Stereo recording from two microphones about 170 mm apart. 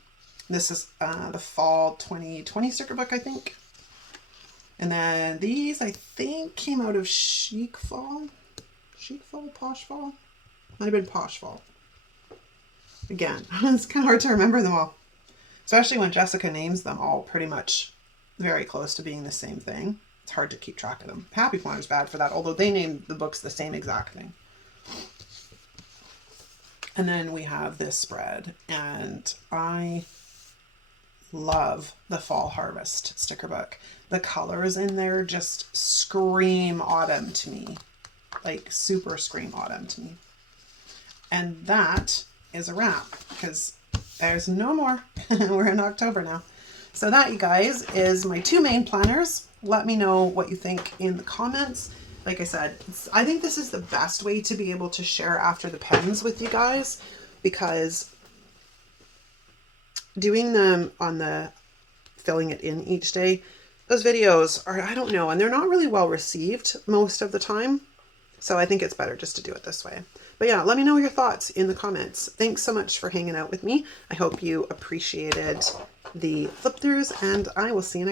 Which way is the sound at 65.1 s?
10° right (ahead or behind).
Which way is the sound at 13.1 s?
50° right (ahead or behind).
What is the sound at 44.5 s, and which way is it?
A woman's voice, 30° right (ahead or behind).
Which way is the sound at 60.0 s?
15° right (ahead or behind).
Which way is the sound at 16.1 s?
45° right (ahead or behind).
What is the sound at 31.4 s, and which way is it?
Speech, 45° right (ahead or behind).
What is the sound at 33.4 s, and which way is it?
Speech, 40° right (ahead or behind).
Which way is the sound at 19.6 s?
45° right (ahead or behind).